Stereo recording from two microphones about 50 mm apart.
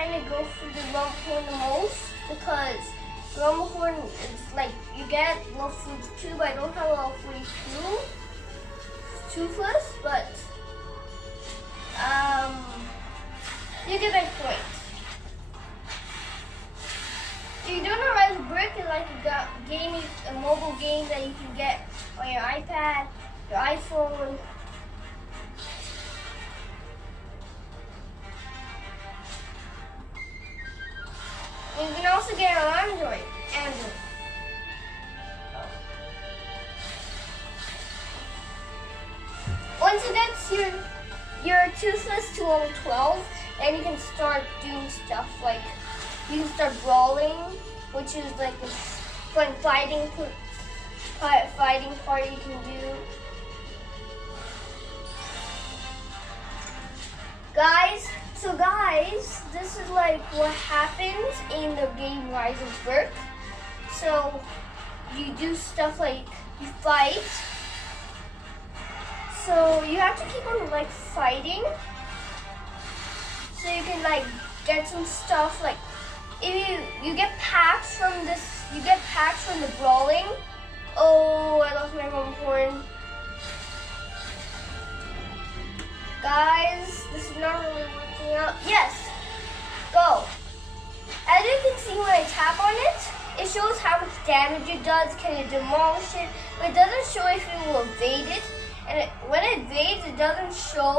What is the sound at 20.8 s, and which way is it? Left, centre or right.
A child's voice, centre.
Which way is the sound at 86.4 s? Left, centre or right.
Centre.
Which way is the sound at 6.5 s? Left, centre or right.
Centre.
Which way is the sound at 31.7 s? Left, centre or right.
Centre.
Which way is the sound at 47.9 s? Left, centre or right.
Centre.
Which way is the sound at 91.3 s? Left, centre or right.
Centre.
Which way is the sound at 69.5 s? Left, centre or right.
Centre.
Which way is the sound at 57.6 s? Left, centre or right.
Centre.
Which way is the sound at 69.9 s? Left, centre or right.
Centre.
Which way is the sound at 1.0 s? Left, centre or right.
Right.